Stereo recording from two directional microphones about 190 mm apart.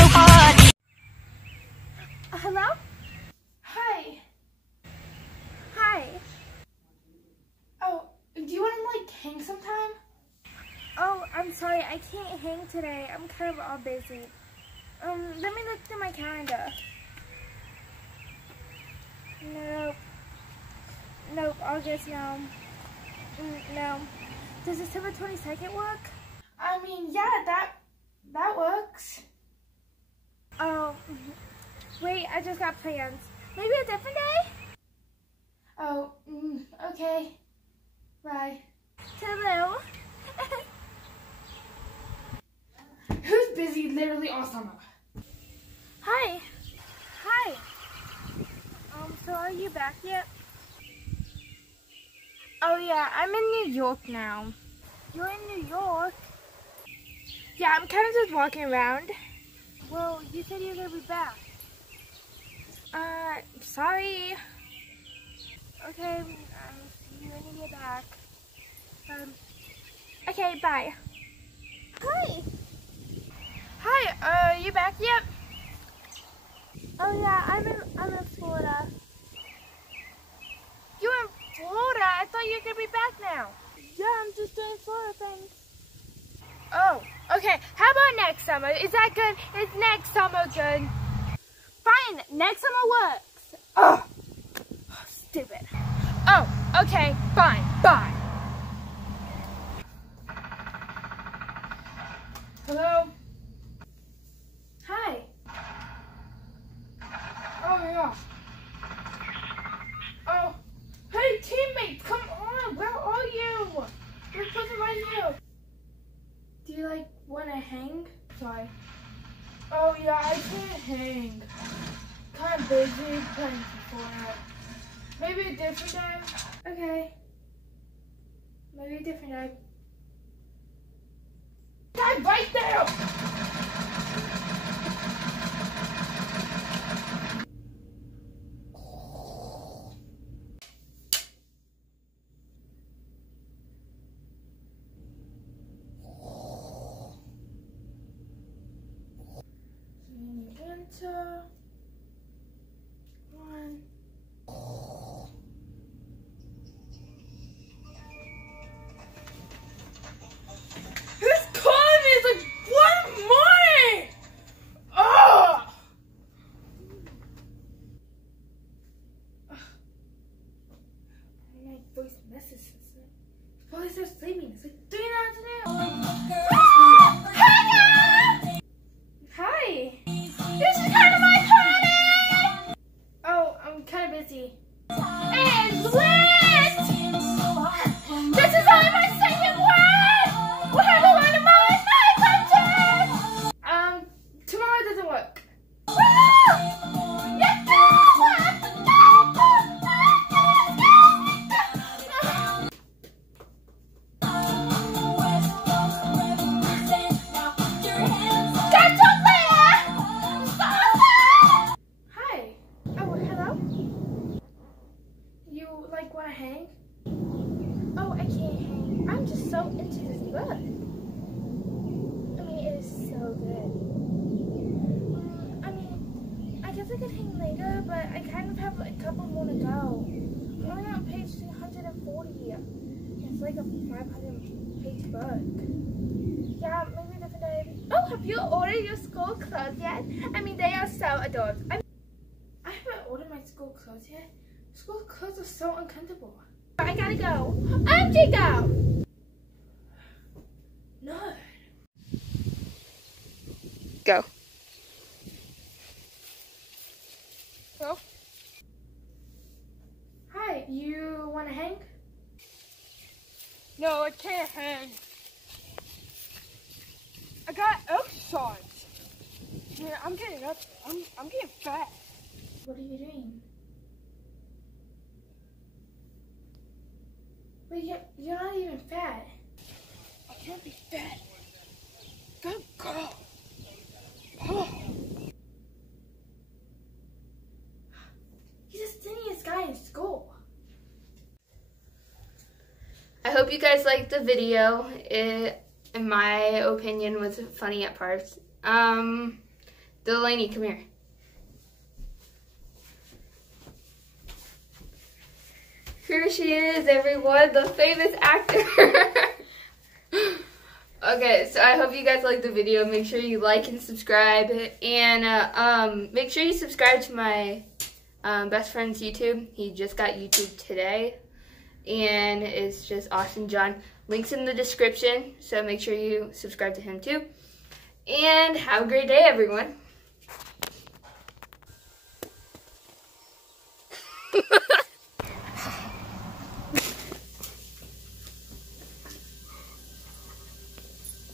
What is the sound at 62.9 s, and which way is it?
Speech, 5° left (ahead or behind).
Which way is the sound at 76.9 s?
15° right (ahead or behind).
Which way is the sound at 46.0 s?
10° left (ahead or behind).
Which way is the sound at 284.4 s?
10° right (ahead or behind).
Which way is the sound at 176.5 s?
5° left (ahead or behind).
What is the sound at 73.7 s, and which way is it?
Speech, centre (ahead or behind).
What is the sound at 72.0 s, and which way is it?
Speech, 20° right (ahead or behind).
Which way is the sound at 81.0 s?
5° right (ahead or behind).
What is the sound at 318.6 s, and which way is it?
A woman's voice, 5° right (ahead or behind).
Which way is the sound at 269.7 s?
5° right (ahead or behind).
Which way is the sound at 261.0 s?
10° left (ahead or behind).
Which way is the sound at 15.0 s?
10° left (ahead or behind).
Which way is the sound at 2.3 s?
10° left (ahead or behind).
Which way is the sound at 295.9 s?
5° right (ahead or behind).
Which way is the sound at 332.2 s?
Centre (ahead or behind).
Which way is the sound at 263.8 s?
Centre (ahead or behind).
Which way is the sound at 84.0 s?
20° right (ahead or behind).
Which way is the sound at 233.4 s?
Centre (ahead or behind).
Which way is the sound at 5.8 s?
10° left (ahead or behind).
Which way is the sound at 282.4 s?
Centre (ahead or behind).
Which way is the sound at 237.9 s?
Centre (ahead or behind).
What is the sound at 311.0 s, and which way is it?
A woman's voice, centre (ahead or behind).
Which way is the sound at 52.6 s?
5° left (ahead or behind).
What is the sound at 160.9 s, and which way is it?
Dog, centre (ahead or behind).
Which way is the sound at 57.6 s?
5° left (ahead or behind).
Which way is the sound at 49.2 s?
10° left (ahead or behind).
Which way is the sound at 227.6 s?
Centre (ahead or behind).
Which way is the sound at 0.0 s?
Centre (ahead or behind).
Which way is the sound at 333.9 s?
5° left (ahead or behind).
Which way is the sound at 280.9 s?
Centre (ahead or behind).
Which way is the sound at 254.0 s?
15° right (ahead or behind).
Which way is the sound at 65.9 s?
10° left (ahead or behind).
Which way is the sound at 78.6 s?
20° right (ahead or behind).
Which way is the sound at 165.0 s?
5° right (ahead or behind).